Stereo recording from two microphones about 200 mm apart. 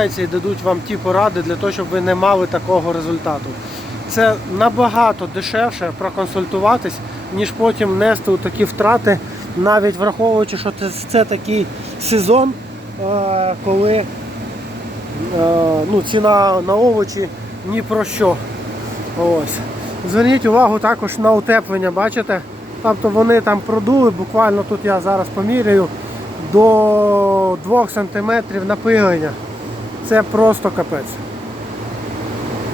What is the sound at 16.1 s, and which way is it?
Speech, 25° right (ahead or behind).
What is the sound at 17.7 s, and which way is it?
Speech, 5° right (ahead or behind).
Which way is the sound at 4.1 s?
Centre (ahead or behind).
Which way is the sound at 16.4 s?
20° right (ahead or behind).